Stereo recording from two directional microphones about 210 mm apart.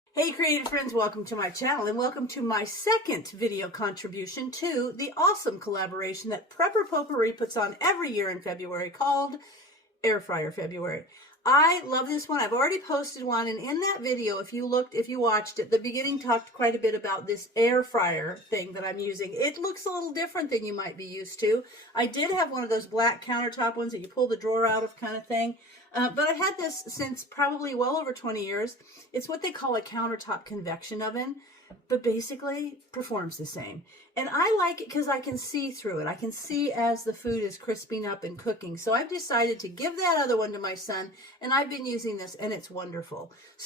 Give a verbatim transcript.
Hey creative friends, welcome to my channel and welcome to my second video contribution to the awesome collaboration that Prepper Potpourri puts on every year in February called Air Fryer February. I love this one. I've already posted one, and in that video, if you looked, if you watched it, the beginning talked quite a bit about this air fryer thing that I'm using. It looks a little different than you might be used to. I did have one of those black countertop ones that you pull the drawer out of kind of thing. Uh, but I've had this since probably well over twenty years. It's what they call a countertop convection oven, but basically performs the same. And I like it because I can see through it. I can see as the food is crisping up and cooking. So I've decided to give that other one to my son, and I've been using this, and it's wonderful.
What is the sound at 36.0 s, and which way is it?
Speech, 15° left (ahead or behind).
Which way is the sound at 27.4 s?
15° left (ahead or behind).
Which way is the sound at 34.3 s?
15° left (ahead or behind).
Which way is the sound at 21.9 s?
20° left (ahead or behind).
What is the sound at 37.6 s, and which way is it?
Speech, 15° left (ahead or behind).